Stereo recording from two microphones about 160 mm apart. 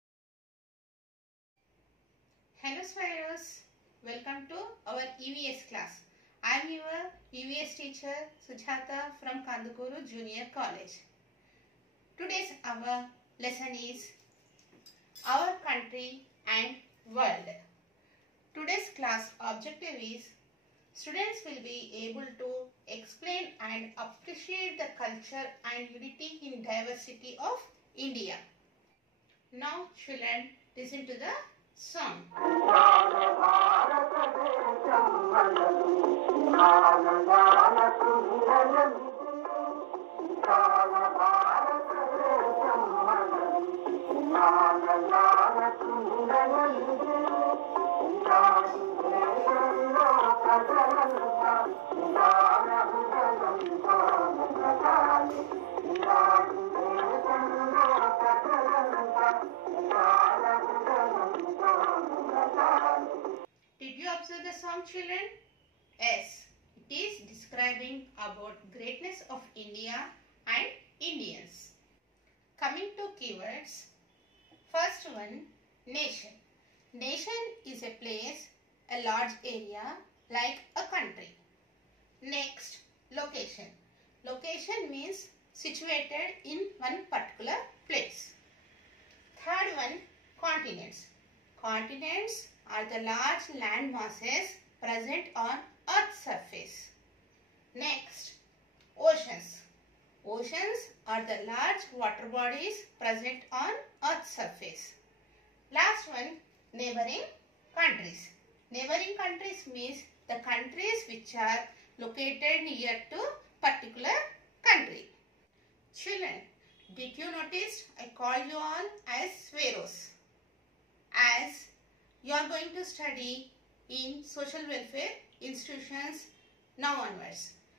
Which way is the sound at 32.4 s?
80° right.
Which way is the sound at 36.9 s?
90° right.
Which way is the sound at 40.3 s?
90° right.